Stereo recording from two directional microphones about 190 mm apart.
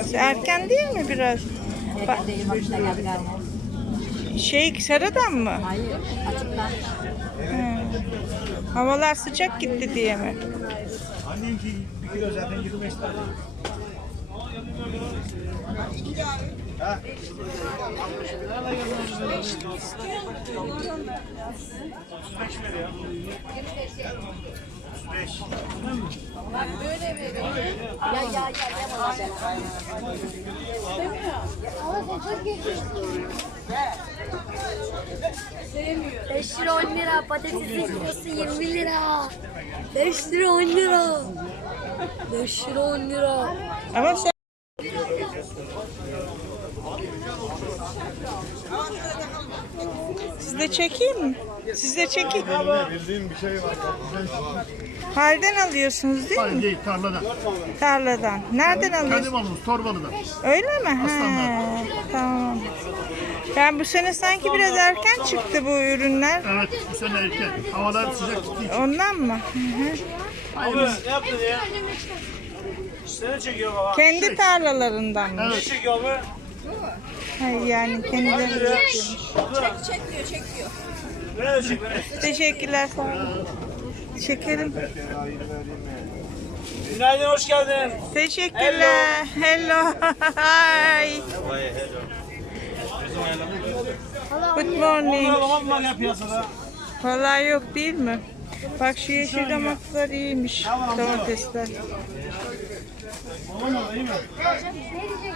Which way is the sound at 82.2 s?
10° right (ahead or behind).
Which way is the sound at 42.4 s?
45° right (ahead or behind).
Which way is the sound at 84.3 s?
10° right (ahead or behind).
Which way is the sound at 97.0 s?
5° right (ahead or behind).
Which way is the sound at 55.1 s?
15° right (ahead or behind).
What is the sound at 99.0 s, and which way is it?
Speech, 10° right (ahead or behind).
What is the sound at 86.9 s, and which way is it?
Speech, 5° left (ahead or behind).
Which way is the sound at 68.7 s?
20° right (ahead or behind).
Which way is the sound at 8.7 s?
10° right (ahead or behind).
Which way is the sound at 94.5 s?
5° right (ahead or behind).